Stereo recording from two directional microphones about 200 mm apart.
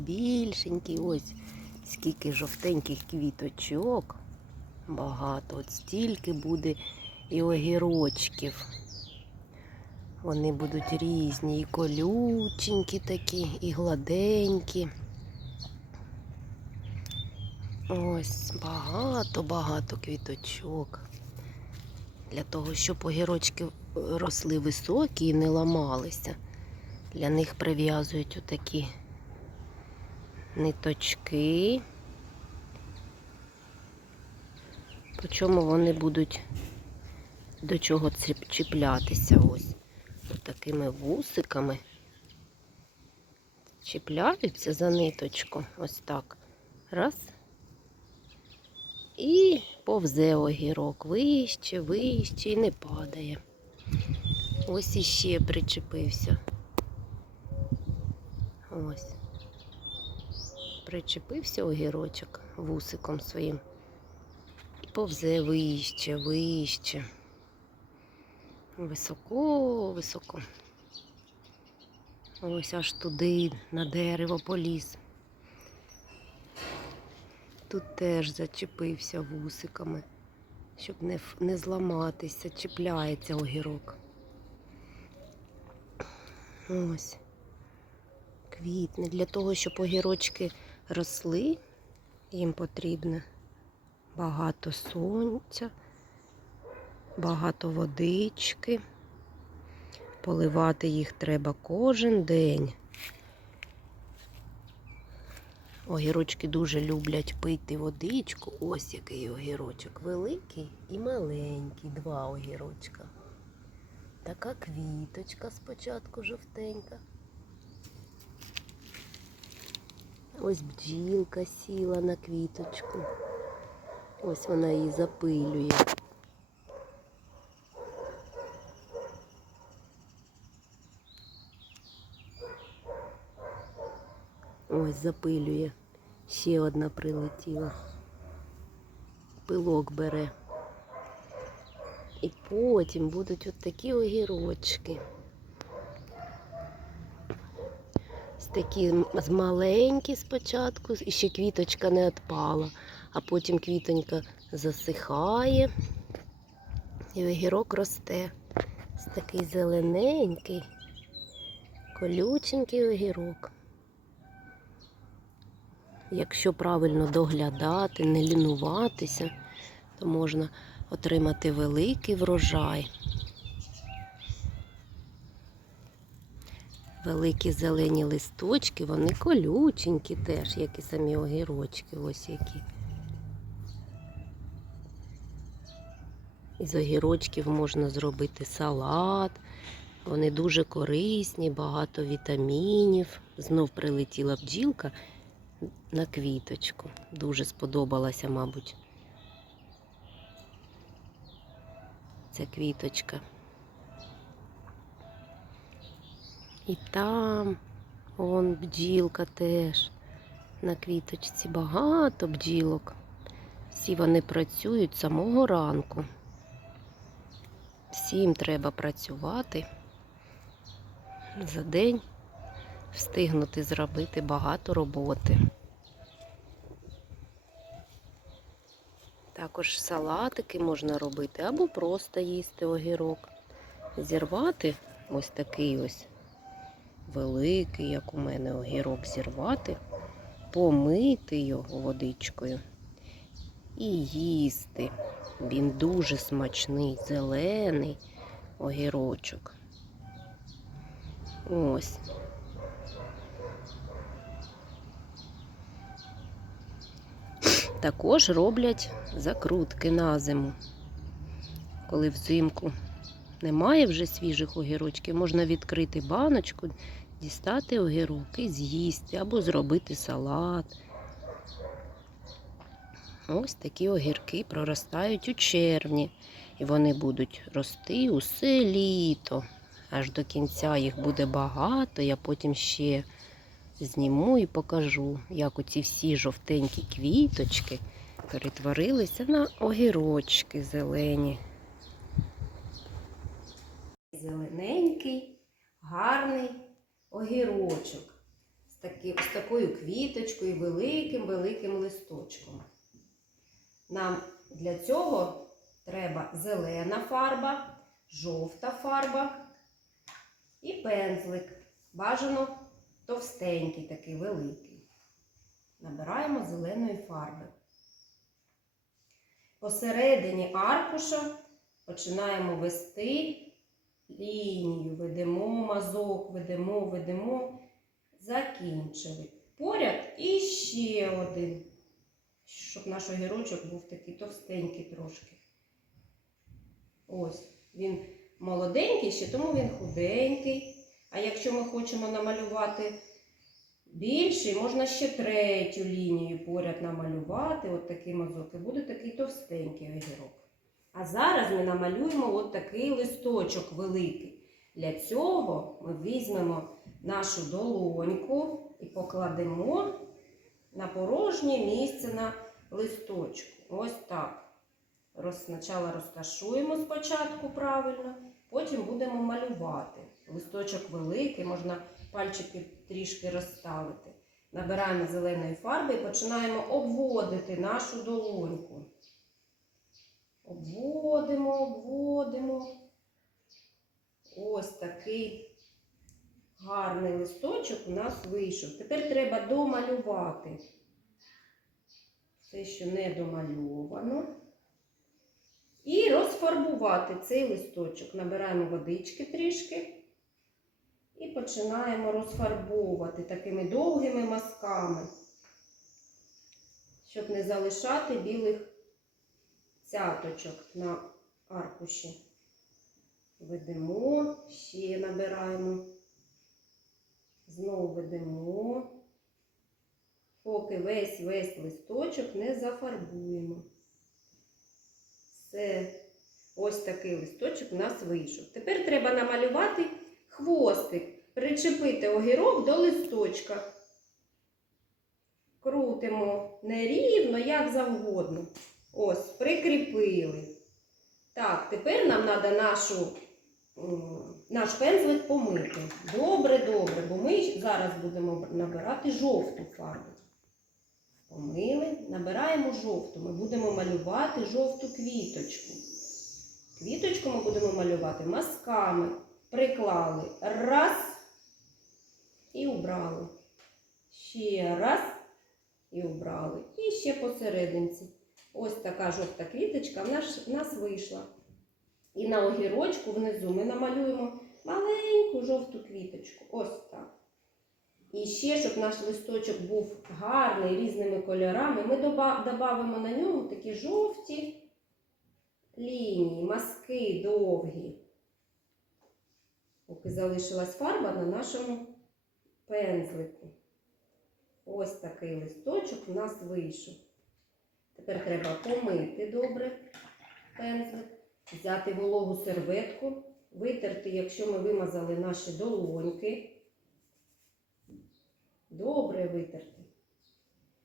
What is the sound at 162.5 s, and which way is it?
Speech, centre (ahead or behind).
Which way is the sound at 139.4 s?
5° right (ahead or behind).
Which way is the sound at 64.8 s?
Centre (ahead or behind).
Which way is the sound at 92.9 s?
Centre (ahead or behind).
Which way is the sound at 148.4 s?
5° right (ahead or behind).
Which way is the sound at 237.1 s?
Centre (ahead or behind).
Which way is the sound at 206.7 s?
10° right (ahead or behind).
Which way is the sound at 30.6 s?
5° right (ahead or behind).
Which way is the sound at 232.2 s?
10° right (ahead or behind).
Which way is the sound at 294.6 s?
15° left (ahead or behind).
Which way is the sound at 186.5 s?
5° right (ahead or behind).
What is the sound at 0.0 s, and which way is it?
Speech, centre (ahead or behind).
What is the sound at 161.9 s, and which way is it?
A woman's voice, centre (ahead or behind).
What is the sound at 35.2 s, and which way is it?
Speech, 5° right (ahead or behind).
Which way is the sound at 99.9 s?
Centre (ahead or behind).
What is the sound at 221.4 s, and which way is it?
Speech, 5° right (ahead or behind).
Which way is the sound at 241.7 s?
15° left (ahead or behind).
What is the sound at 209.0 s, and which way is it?
Speech, 10° right (ahead or behind).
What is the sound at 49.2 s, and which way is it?
Speech, centre (ahead or behind).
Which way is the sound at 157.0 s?
Centre (ahead or behind).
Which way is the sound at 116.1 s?
Centre (ahead or behind).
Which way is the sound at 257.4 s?
Centre (ahead or behind).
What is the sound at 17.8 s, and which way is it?
Speech, 5° left (ahead or behind).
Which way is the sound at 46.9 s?
5° right (ahead or behind).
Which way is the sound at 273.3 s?
Centre (ahead or behind).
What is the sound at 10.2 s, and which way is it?
Speech, 10° right (ahead or behind).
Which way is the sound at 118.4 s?
35° right (ahead or behind).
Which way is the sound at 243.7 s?
Centre (ahead or behind).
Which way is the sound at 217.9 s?
Centre (ahead or behind).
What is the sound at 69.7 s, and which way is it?
Speech, centre (ahead or behind).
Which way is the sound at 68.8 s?
5° right (ahead or behind).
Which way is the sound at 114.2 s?
Centre (ahead or behind).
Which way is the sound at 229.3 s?
5° right (ahead or behind).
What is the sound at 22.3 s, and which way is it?
Speech, centre (ahead or behind).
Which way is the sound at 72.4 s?
Centre (ahead or behind).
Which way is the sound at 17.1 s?
5° left (ahead or behind).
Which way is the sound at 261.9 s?
Centre (ahead or behind).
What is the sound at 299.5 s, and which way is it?
A woman's voice, 20° left (ahead or behind).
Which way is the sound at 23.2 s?
Centre (ahead or behind).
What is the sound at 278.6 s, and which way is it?
Speech, centre (ahead or behind).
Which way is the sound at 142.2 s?
5° right (ahead or behind).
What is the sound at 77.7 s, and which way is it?
Speech, centre (ahead or behind).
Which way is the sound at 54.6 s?
Centre (ahead or behind).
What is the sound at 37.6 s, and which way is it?
Speech, 5° right (ahead or behind).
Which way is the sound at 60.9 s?
Centre (ahead or behind).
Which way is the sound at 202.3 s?
10° right (ahead or behind).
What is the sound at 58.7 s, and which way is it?
Speech, centre (ahead or behind).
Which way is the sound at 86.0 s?
Centre (ahead or behind).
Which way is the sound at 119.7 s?
20° right (ahead or behind).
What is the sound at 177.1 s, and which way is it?
Speech, centre (ahead or behind).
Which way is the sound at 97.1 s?
Centre (ahead or behind).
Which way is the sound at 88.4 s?
Centre (ahead or behind).